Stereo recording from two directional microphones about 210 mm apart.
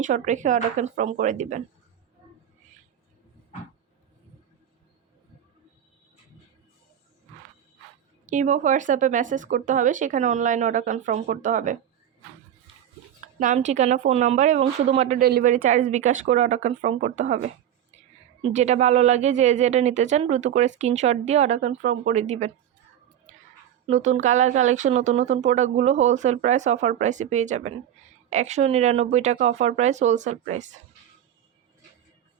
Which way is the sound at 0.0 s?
35° right (ahead or behind).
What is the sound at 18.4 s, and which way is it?
Speech, 30° right (ahead or behind).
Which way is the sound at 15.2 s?
45° right (ahead or behind).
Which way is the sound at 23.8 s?
35° right (ahead or behind).